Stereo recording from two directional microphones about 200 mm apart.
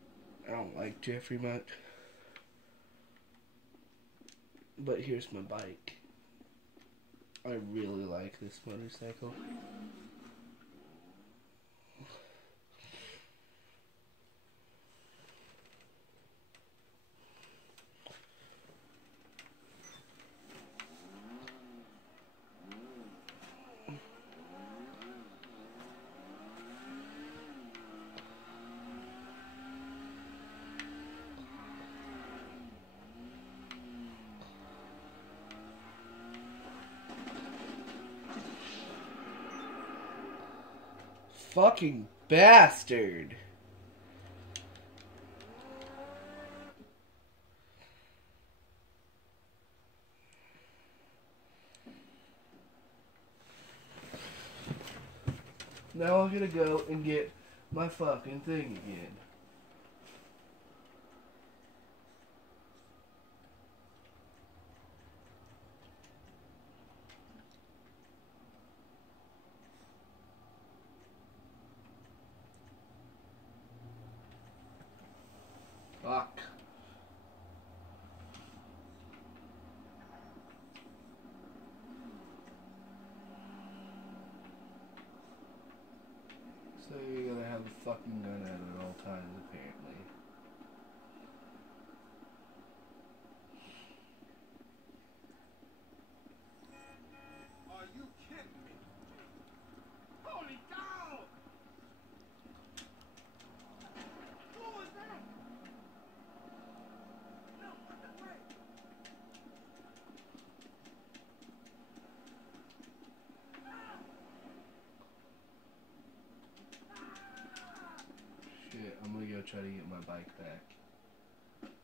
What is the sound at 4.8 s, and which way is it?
Speech, 50° right (ahead or behind).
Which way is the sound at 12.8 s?
50° right (ahead or behind).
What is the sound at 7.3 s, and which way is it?
Speech, 50° right (ahead or behind).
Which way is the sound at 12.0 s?
50° right (ahead or behind).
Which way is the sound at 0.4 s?
50° right (ahead or behind).